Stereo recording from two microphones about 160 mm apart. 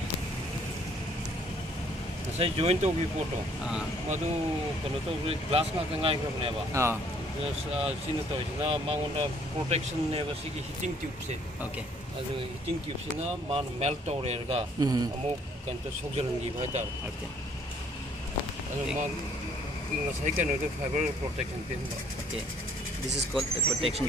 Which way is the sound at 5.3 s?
40° right (ahead or behind).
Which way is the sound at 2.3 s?
40° right (ahead or behind).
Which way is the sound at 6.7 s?
15° right (ahead or behind).